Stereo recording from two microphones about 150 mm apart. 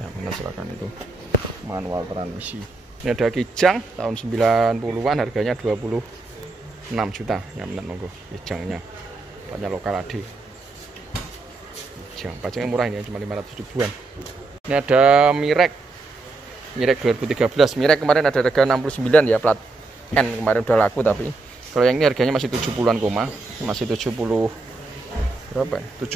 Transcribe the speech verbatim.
Yang menghasilkan itu manual transmisi. Ini ada Kijang tahun sembilan puluhan, harganya dua puluh enam juta. Yang minat monggo Kijangnya. Platnya lokal A D. Kijang, pajaknya murah ini, cuma lima ratus ribuan. Ini ada Mirek. Mirek dua ribu tiga belas. Mirek kemarin ada harga enam puluh sembilan ya, plat N kemarin udah laku, tapi kalau yang ini harganya masih tujuh puluhan koma, masih tujuh puluh berapa ya?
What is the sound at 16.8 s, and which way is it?
A man's voice, centre (ahead or behind).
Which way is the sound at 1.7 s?
20° right (ahead or behind).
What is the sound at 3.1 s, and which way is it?
Speech, centre (ahead or behind).